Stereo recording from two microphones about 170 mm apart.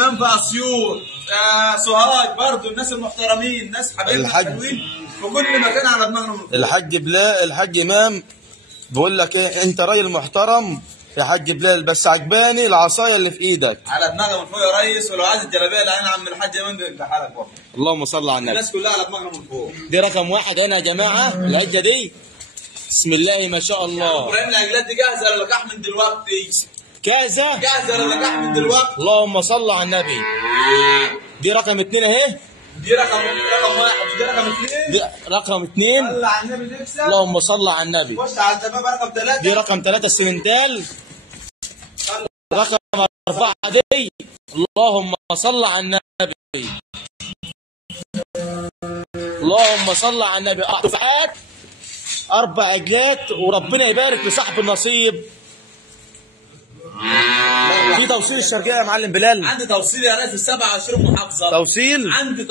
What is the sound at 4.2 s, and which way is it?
A man's voice, 25° right (ahead or behind).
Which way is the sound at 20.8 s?
30° right (ahead or behind).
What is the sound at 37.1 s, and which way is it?
Speech, 25° right (ahead or behind).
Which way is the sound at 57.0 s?
Centre (ahead or behind).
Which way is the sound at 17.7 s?
35° right (ahead or behind).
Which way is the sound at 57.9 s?
25° right (ahead or behind).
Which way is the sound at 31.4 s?
35° right (ahead or behind).